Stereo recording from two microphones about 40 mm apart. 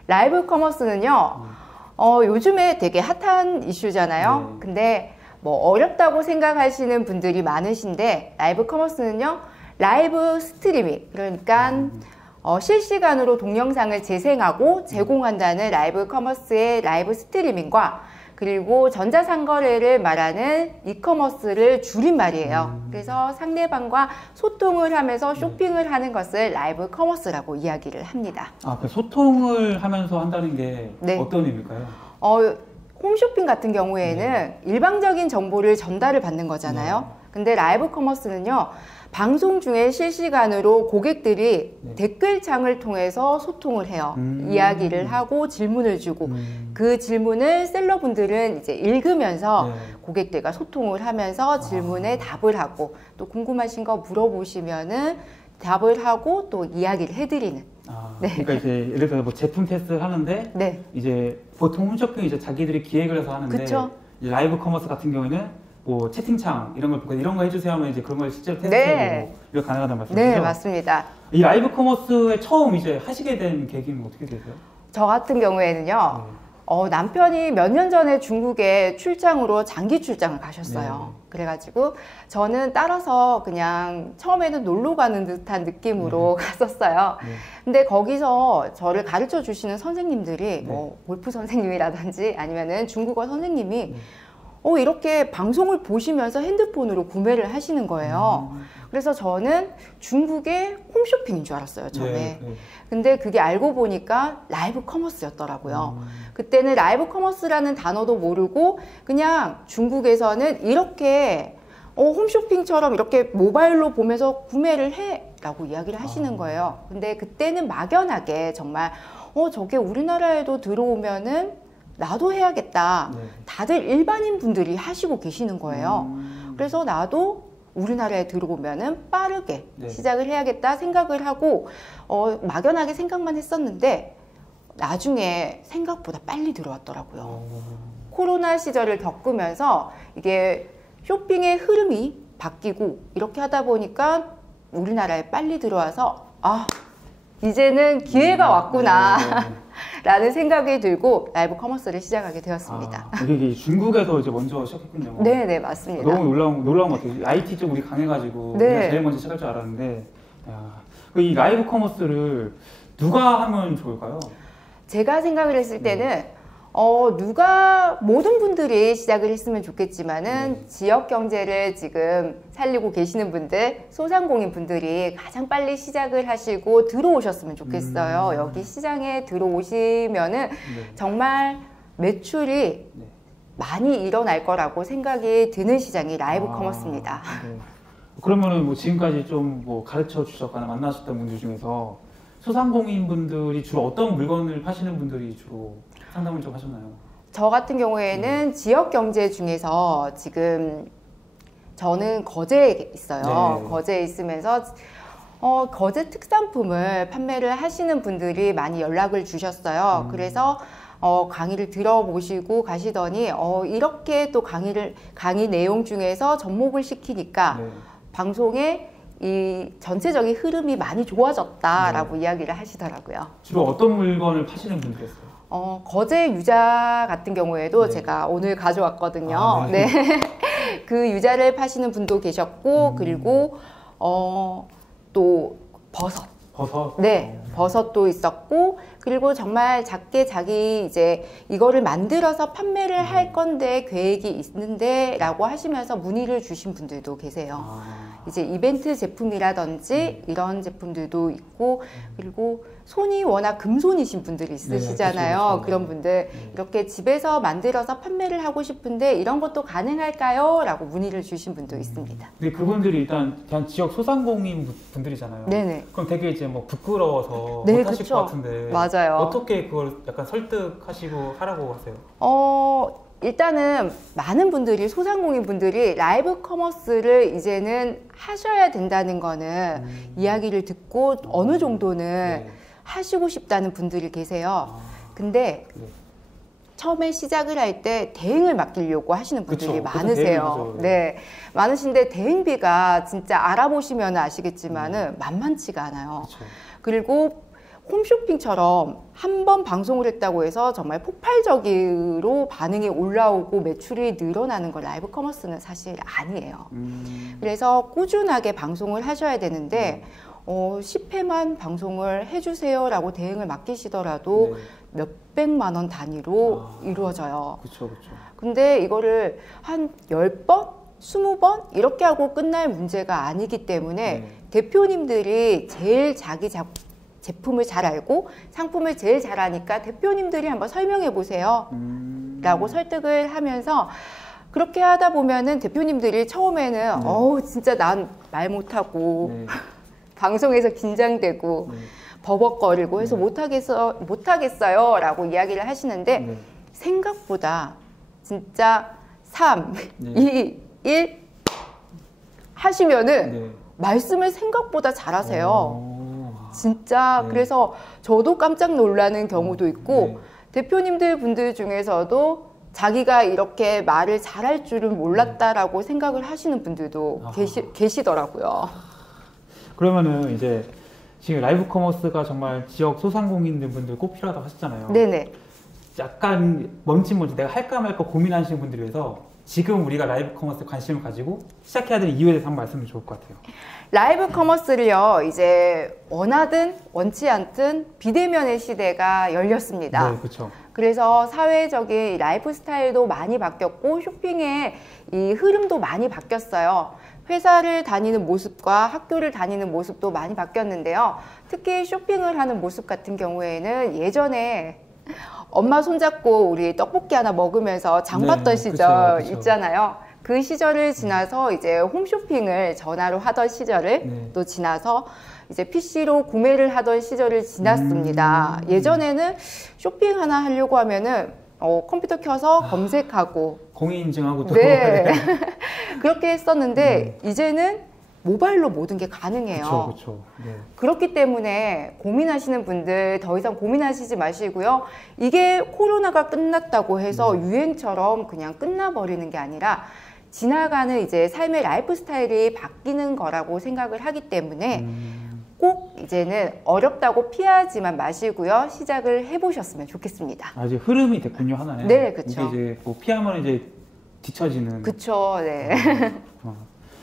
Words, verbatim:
라이브 커머스는요, 어, 요즘에 되게 핫한 이슈잖아요. 네. 근데 뭐 어렵다고 생각하시는 분들이 많으신데, 라이브 커머스는요, 라이브 스트리밍, 그러니까 음. 어, 실시간으로 동영상을 재생하고 제공한다는 라이브 커머스의 라이브 스트리밍과, 그리고 전자상거래를 말하는 이커머스를 줄인 말이에요. 음. 그래서 상대방과 소통을 하면서 쇼핑을 하는 것을 라이브 커머스라고 이야기를 합니다. 아, 그 소통을 하면서 한다는 게 네. 어떤 의미일까요? 어, 홈쇼핑 같은 경우에는 네. 일방적인 정보를 전달을 받는 거잖아요. 네. 근데 라이브 커머스는요, 방송 중에 실시간으로 고객들이 네. 댓글창을 통해서 소통을 해요. 음. 이야기를 하고 질문을 주고 음. 그 질문을 셀러분들은 이제 읽으면서 네. 고객들과 소통을 하면서 질문에 아. 답을 하고, 또 궁금하신 거 물어보시면은 답을 하고 또 이야기를 해드리는. 아, 네. 그러니까 이제 예를 들어서 뭐 제품 테스트를 하는데 네. 이제 보통 홈쇼핑 이제 자기들이 기획을 해서 하는데 그쵸? 이제 라이브 커머스 같은 경우에는 뭐 채팅창 이런 걸 이런 거 해주세요 하면 이제 그런 걸 실제로 테스트해보고 네. 이렇게 가능하다는 말씀이죠? 네, 맞습니다. 이 라이브 커머스에 처음 이제 하시게 된 계기는 어떻게 되세요? 저 같은 경우에는요, 네. 어, 남편이 몇 년 전에 중국에 출장으로 장기 출장을 가셨어요. 네. 그래가지고 저는 따라서 그냥 처음에는 놀러 가는 듯한 느낌으로 네. 갔었어요. 네. 근데 거기서 저를 가르쳐 주시는 선생님들이 네. 뭐 골프 선생님이라든지 아니면은 중국어 선생님이 네. 어, 이렇게 방송을 보시면서 핸드폰으로 구매를 하시는 거예요. 음. 그래서 저는 중국의 홈쇼핑인 줄 알았어요, 처음에. 네, 네. 근데 그게 알고 보니까 라이브 커머스였더라고요. 음. 그때는 라이브 커머스라는 단어도 모르고 그냥 중국에서는 이렇게 어, 홈쇼핑처럼 이렇게 모바일로 보면서 구매를 해 라고 이야기를 하시는 거예요. 근데 그때는 막연하게 정말 어, 저게 우리나라에도 들어오면은 나도 해야겠다. 네. 다들 일반인 분들이 하시고 계시는 거예요. 음. 그래서 나도 우리나라에 들어오면은 빠르게 네. 시작을 해야겠다 생각을 하고 어, 막연하게 생각만 했었는데 나중에 생각보다 빨리 들어왔더라고요. 오. 코로나 시절을 겪으면서 이게 쇼핑의 흐름이 바뀌고 이렇게 하다 보니까 우리나라에 빨리 들어와서 아, 이제는 기회가 음. 왔구나. 네. 라는 생각이 들고 라이브 커머스를 시작하게 되었습니다. 아, 이게 중국에서 이제 먼저 시작했군요. 네, 네, 맞습니다. 너무 놀라운, 놀라운 것 같아요. 아이티 쪽 우리 강해가지고 네. 제일 먼저 시작할 줄 알았는데, 야, 이 라이브 커머스를 누가 하면 좋을까요? 제가 생각을 했을 때는 네. 어, 누가 모든 분들이 시작을 했으면 좋겠지만은 네. 지역 경제를 지금 살리고 계시는 분들, 소상공인 분들이 가장 빨리 시작을 하시고 들어오셨으면 좋겠어요. 음. 여기 시장에 들어오시면은 네. 정말 매출이 네. 많이 일어날 거라고 생각이 드는 시장이 라이브 아, 커머스입니다. 네. 그러면은 뭐 지금까지 좀 뭐 가르쳐 주셨거나 만나셨던 분들 중에서 소상공인 분들이 주로 어떤 물건을 파시는 분들이 주로 상담을 좀 하셨나요? 저 같은 경우에는 네. 지역 경제 중에서 지금 저는 거제에 있어요. 네. 거제에 있으면서 어, 거제 특산품을 판매를 하시는 분들이 많이 연락을 주셨어요. 음. 그래서 어, 강의를 들어보시고 가시더니 어, 이렇게 또 강의를 강의 내용 중에서 접목을 시키니까 네. 방송에 이 전체적인 흐름이 많이 좋아졌다라고 네. 이야기를 하시더라고요. 주로 어떤 물건을 파시는 분들이었어요? 어, 거제 유자 같은 경우에도 네. 제가 오늘 가져왔거든요. 아, 네. 네. 그 유자를 파시는 분도 계셨고, 음. 그리고 어, 또 버섯. 버섯? 네, 버섯도 있었고, 그리고 정말 작게 자기 이제 이거를 만들어서 판매를 할 건데 계획이 있는데 라고 하시면서 문의를 주신 분들도 계세요. 아. 이제 이벤트 제품이라든지 이런 제품들도 있고, 그리고 손이 워낙 금손이신 분들이 있으시잖아요. 네, 그렇죠, 그렇죠. 그런 분들 이렇게 집에서 만들어서 판매를 하고 싶은데 이런 것도 가능할까요? 라고 문의를 주신 분도 있습니다. 근데 그분들이 일단 그냥 지역 소상공인 분들이잖아요. 네네. 그럼 되게 이제 뭐 부끄러워서 네, 못 하실 그쵸. 것 같은데 맞아요. 어떻게 그걸 약간 설득하시고 하라고 하세요? 어... 일단은 많은 분들이 소상공인 분들이 라이브 커머스를 이제는 하셔야 된다는 거는 음. 이야기를 듣고 음. 어느 정도는 네. 하시고 싶다는 분들이 계세요. 아. 근데 네. 처음에 시작을 할 때 대행을 맡기려고 하시는 분들이 그쵸, 많으세요. 네, 많으신데 대행비가 진짜 알아보시면 아시겠지만은 음. 만만치가 않아요. 그쵸. 그리고 홈쇼핑처럼 한 번 방송을 했다고 해서 정말 폭발적으로 반응이 올라오고 매출이 늘어나는 건 라이브 커머스는 사실 아니에요. 음. 그래서 꾸준하게 방송을 하셔야 되는데 음. 어, 십 회만 방송을 해주세요 라고 대행을 맡기시더라도 네. 몇백만 원 단위로 아. 이루어져요. 그쵸, 그쵸. 근데 이거를 한 열 번? 스무 번 이렇게 하고 끝날 문제가 아니기 때문에 네. 대표님들이 제일 자기 작 제품을 잘 알고 상품을 제일 잘 아니까 대표님들이 한번 설명해 보세요 음... 라고 설득을 하면서 그렇게 하다 보면은 대표님들이 처음에는 네. 어우 진짜 난 말 못하고 네. 방송에서 긴장되고 네. 버벅거리고 해서 네. 못하겠어, 못하겠어요 라고 이야기를 하시는데 네. 생각보다 진짜 삼, 네. 이, 일 하시면은 네. 말씀을 생각보다 잘하세요. 오. 진짜 네. 그래서 저도 깜짝 놀라는 경우도 있고 네. 대표님들 분들 중에서도 자기가 이렇게 말을 잘할 줄은 몰랐다라고 네. 생각을 하시는 분들도 계시, 계시더라고요. 그러면은 이제 지금 라이브 커머스가 정말 지역 소상공인들 분들 꼭 필요하다고 하셨잖아요. 네네. 약간 멈칫멈칫 내가 할까 말까 고민하시는 분들 위해서 지금 우리가 라이브 커머스에 관심을 가지고 시작해야 될 이유에 대해서 한번 말씀드리면 좋을 것 같아요. 라이브 커머스를요, 이제 원하든 원치 않든 비대면의 시대가 열렸습니다. 네, 그렇죠. 그래서 사회적인 라이프 스타일도 많이 바뀌었고 쇼핑의 이 흐름도 많이 바뀌었어요. 회사를 다니는 모습과 학교를 다니는 모습도 많이 바뀌었는데요. 특히 쇼핑을 하는 모습 같은 경우에는 예전에 엄마 손잡고 우리 떡볶이 하나 먹으면서 장 봤던 네, 시절 그쵸, 그쵸. 있잖아요. 그 시절을 지나서 이제 홈쇼핑을 전화로 하던 시절을 네. 또 지나서 이제 피씨로 구매를 하던 시절을 지났습니다. 음. 예전에는 쇼핑 하나 하려고 하면은 어, 컴퓨터 켜서 아, 검색하고 공인인증하고 또 네. 그렇게 했었는데 네. 이제는 모바일로 모든 게 가능해요. 그쵸, 그쵸. 네. 그렇기 때문에 고민하시는 분들 더 이상 고민하시지 마시고요. 이게 코로나가 끝났다고 해서 네. 유행처럼 그냥 끝나버리는 게 아니라 지나가는 이제 삶의 라이프 스타일이 바뀌는 거라고 생각을 하기 때문에 음... 꼭 이제는 어렵다고 피하지만 마시고요. 시작을 해보셨으면 좋겠습니다. 아, 이제 흐름이 됐군요, 하나에. 네, 그렇죠. 이게 이제 뭐 피하면 이제 뒤처지는. 그렇죠, 네. 어.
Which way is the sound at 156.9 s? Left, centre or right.
Centre.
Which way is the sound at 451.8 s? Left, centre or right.
Centre.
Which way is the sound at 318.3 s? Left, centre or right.
Centre.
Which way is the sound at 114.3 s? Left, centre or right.
Centre.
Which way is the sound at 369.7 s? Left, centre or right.
Centre.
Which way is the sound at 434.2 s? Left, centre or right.
Centre.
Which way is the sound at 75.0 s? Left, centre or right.
Centre.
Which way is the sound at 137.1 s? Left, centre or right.
Centre.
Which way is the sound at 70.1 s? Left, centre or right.
Centre.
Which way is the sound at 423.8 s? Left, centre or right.
Centre.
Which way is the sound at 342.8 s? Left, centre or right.
Centre.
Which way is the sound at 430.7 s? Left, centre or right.
Centre.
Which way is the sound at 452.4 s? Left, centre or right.
Centre.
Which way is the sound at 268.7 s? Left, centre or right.
Centre.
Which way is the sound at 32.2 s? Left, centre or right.
Centre.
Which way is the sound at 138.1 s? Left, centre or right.
Centre.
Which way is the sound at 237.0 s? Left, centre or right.
Centre.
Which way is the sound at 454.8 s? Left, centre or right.
Centre.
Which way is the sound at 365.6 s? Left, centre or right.
Centre.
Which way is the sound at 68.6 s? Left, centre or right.
Centre.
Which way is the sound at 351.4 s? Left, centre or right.
Centre.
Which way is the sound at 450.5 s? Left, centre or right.
Centre.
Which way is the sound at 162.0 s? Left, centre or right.
Left.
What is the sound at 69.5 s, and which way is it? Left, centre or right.
Speech, centre.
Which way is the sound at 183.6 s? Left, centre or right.
Centre.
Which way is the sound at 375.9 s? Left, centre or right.
Centre.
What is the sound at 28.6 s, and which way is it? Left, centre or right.
Speech, centre.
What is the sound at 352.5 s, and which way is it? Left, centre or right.
A woman's voice, centre.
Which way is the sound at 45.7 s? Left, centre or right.
Centre.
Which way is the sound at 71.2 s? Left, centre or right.
Centre.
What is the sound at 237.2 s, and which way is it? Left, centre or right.
A child's voice, centre.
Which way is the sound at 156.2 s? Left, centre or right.
Centre.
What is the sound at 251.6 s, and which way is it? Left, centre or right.
A woman's voice, centre.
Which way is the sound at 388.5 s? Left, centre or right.
Centre.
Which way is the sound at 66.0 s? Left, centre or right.
Centre.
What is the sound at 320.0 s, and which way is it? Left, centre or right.
A woman's voice, centre.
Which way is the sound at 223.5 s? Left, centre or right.
Centre.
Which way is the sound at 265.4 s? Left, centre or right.
Centre.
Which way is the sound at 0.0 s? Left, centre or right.
Centre.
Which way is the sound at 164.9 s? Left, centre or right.
Centre.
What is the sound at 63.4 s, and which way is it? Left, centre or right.
Speech, centre.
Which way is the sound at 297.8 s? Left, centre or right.
Centre.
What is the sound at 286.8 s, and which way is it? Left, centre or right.
A woman's voice, centre.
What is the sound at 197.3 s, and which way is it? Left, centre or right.
A woman's voice, centre.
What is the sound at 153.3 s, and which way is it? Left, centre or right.
A woman's voice, centre.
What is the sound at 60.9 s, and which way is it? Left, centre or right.
Speech, centre.